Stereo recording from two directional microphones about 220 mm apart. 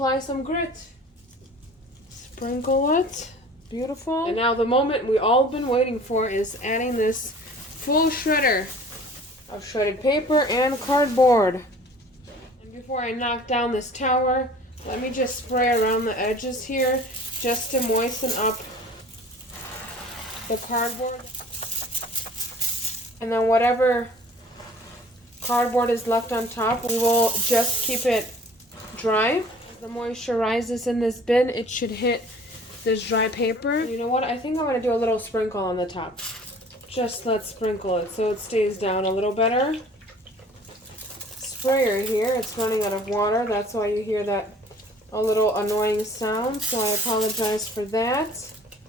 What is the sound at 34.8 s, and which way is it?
Speech, 10° left (ahead or behind).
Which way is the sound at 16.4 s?
35° left (ahead or behind).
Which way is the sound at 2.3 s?
40° left (ahead or behind).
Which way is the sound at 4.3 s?
25° left (ahead or behind).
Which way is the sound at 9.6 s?
15° left (ahead or behind).